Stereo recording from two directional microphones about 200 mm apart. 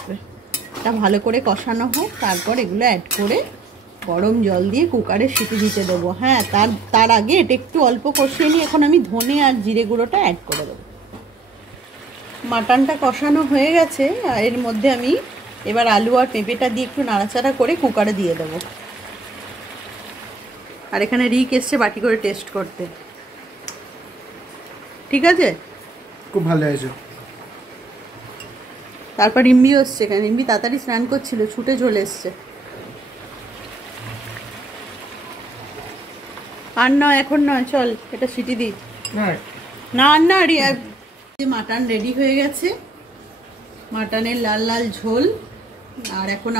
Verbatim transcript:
এটা ভালো করে কষানো হোক, তারপর এগুলো অ্যাড করে গরম জল দিয়ে কুকারে সিটি দিতে দেবো। হ্যাঁ, তার তার আগে এটা একটু অল্প কষিয়ে নিয়ে এখন আমি ধনে আর জিরে গুঁড়োটা অ্যাড করে দেবো। মাটনটা কষানো হয়ে গেছে, আর এর মধ্যে আমি এবার আলু আর পেঁপেটা দিয়ে একটু নাড়াচাড়া করে কুকারে দিয়ে দেবো। আর এখানে রিক এসছে বাটি করে টেস্ট করতে। ঠিক আছে, খুব ভালো হয়েছে। তারপর রিম্বিও এসছে এখানে, রিম্বি তাড়াতাড়ি স্নান করছিল, ছুটে চলে এসছে। আর নয়, এখন নয়, চল এটা সিটি দিই। না আর না, মাটন রেডি হয়ে গেছে, মাটনের লাল লাল ঝোল। আর এখন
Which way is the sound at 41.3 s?
50° right (ahead or behind).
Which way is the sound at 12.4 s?
Centre (ahead or behind).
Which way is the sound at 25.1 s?
5° left (ahead or behind).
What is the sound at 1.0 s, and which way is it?
Speech, 40° right (ahead or behind).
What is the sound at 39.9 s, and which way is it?
Speech, 5° left (ahead or behind).